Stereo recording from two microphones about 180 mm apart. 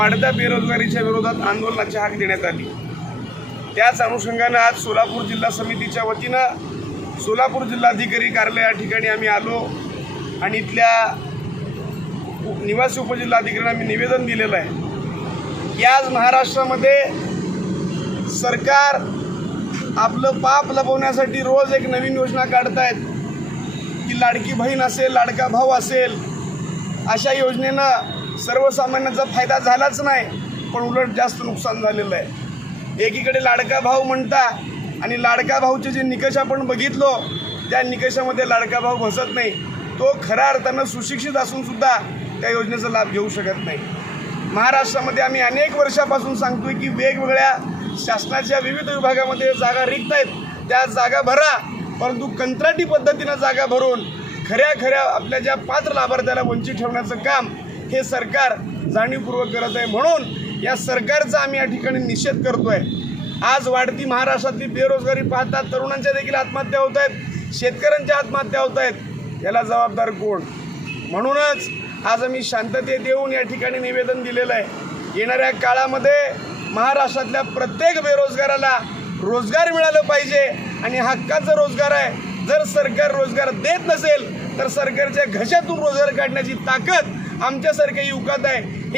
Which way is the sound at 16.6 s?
5° left (ahead or behind).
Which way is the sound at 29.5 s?
5° left (ahead or behind).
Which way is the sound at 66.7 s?
Centre (ahead or behind).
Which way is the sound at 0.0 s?
10° left (ahead or behind).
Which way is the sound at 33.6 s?
10° left (ahead or behind).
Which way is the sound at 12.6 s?
5° left (ahead or behind).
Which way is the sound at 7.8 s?
5° left (ahead or behind).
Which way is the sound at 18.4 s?
Centre (ahead or behind).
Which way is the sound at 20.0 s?
Centre (ahead or behind).